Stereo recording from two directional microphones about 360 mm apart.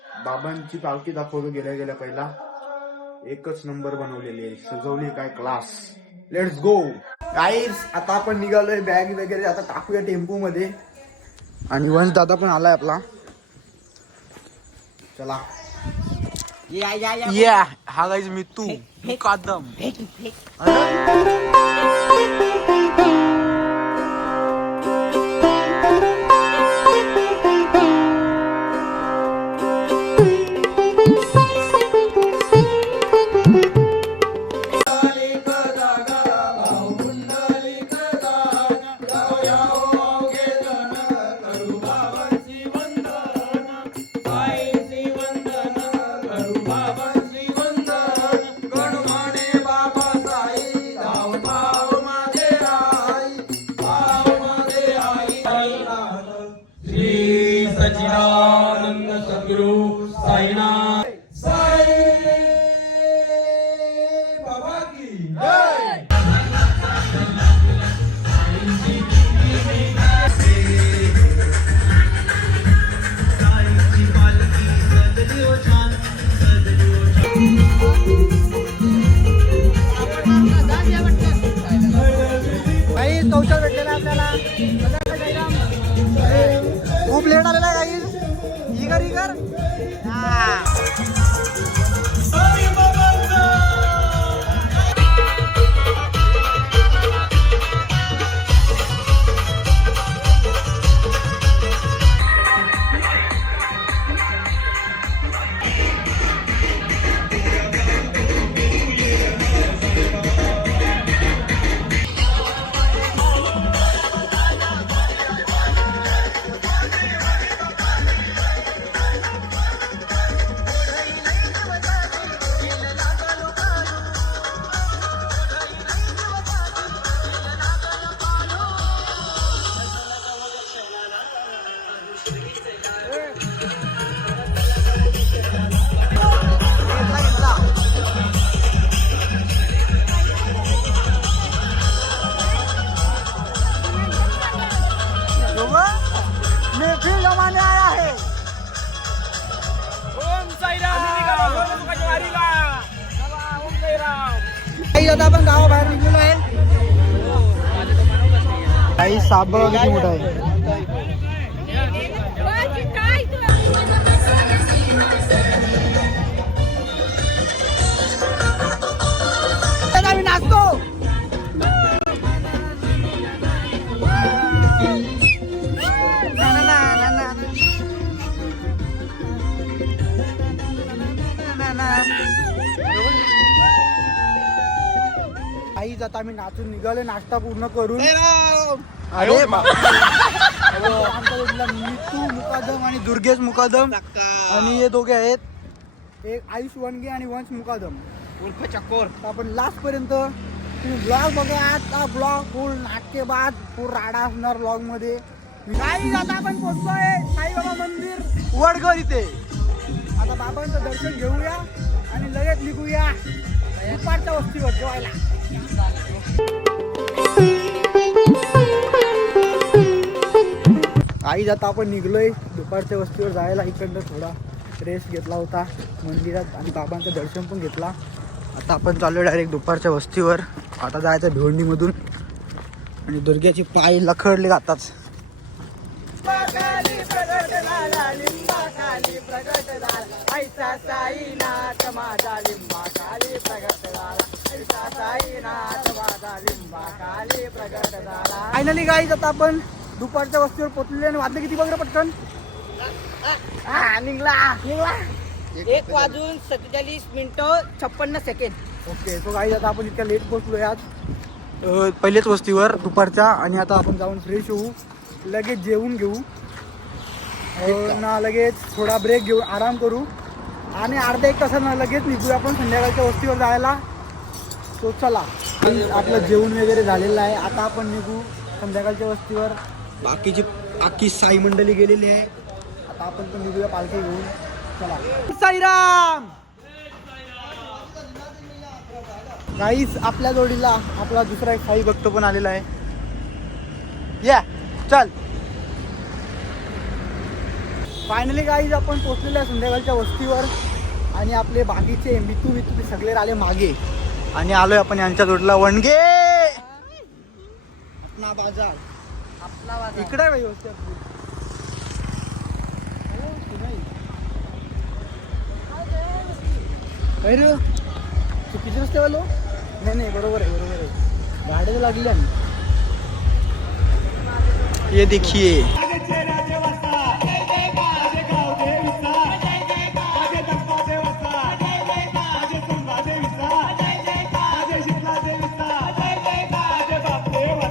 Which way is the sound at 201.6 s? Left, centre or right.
Centre.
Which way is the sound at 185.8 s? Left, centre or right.
Centre.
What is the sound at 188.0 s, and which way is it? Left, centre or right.
Speech, centre.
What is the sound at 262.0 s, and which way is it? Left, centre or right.
Speech, centre.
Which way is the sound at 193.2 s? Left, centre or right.
Centre.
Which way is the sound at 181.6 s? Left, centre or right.
Centre.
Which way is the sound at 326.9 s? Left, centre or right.
Left.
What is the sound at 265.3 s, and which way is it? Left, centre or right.
Speech, centre.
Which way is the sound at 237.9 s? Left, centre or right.
Centre.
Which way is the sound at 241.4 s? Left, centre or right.
Centre.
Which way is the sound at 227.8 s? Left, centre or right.
Centre.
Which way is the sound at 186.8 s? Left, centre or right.
Centre.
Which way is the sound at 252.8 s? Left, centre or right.
Centre.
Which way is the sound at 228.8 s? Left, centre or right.
Centre.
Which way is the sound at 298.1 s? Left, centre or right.
Centre.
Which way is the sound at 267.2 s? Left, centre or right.
Left.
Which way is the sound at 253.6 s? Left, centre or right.
Centre.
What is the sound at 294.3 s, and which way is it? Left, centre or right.
A man's voice, centre.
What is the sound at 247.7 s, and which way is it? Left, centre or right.
Speech, centre.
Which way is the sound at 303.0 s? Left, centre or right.
Centre.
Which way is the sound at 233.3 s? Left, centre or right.
Centre.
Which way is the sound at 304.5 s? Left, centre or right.
Centre.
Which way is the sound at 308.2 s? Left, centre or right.
Centre.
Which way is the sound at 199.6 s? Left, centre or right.
Centre.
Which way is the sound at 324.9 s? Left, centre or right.
Centre.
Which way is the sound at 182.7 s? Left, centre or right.
Left.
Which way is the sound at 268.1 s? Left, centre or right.
Centre.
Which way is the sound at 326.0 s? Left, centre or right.
Centre.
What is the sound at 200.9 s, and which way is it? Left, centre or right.
Speech, left.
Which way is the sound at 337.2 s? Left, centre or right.
Left.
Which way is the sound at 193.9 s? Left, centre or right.
Right.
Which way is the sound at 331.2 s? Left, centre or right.
Centre.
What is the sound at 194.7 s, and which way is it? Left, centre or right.
Speech, centre.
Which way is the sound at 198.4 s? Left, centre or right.
Left.